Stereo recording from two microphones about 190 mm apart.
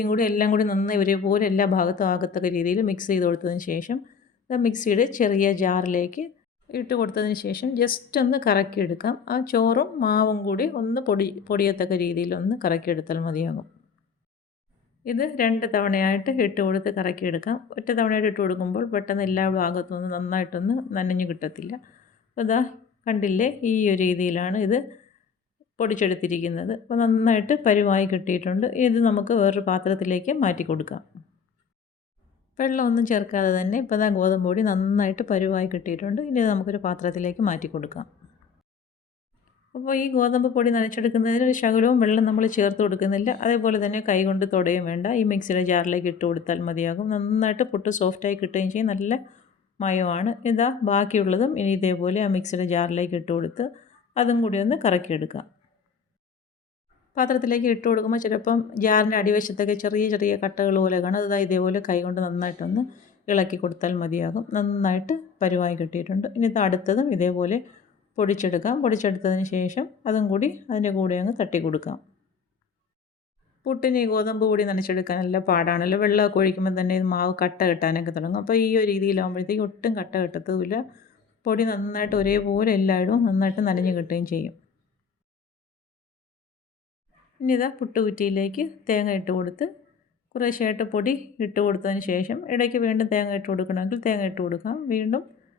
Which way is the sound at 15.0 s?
50° left (ahead or behind).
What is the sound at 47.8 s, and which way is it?
Speech, 40° left (ahead or behind).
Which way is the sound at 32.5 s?
45° left (ahead or behind).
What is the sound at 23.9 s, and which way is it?
A woman's voice, 40° left (ahead or behind).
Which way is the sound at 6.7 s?
55° left (ahead or behind).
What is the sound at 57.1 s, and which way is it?
A woman's voice, 45° left (ahead or behind).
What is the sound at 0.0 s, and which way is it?
A woman's voice, 45° left (ahead or behind).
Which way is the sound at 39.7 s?
45° left (ahead or behind).